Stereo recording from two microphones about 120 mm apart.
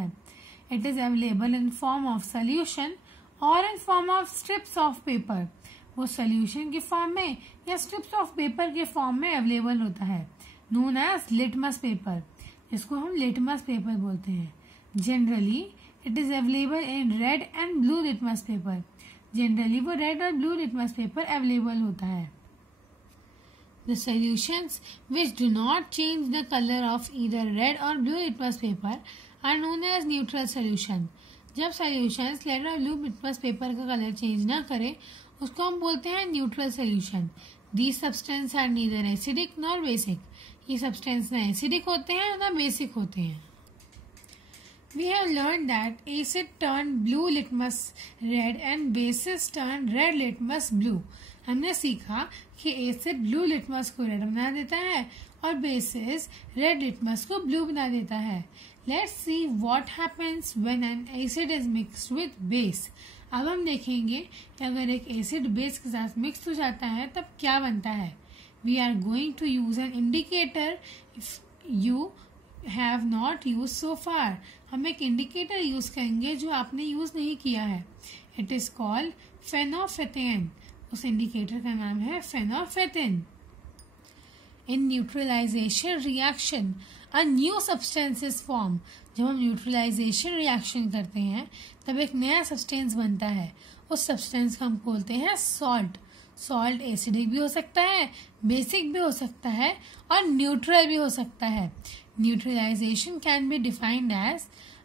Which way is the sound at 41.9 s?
55° right (ahead or behind).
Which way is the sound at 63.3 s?
60° right (ahead or behind).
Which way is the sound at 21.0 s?
25° right (ahead or behind).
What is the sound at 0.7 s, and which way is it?
A woman's voice, 25° right (ahead or behind).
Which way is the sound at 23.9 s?
60° right (ahead or behind).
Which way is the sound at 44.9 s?
60° right (ahead or behind).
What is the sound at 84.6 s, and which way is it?
A woman's voice, 55° right (ahead or behind).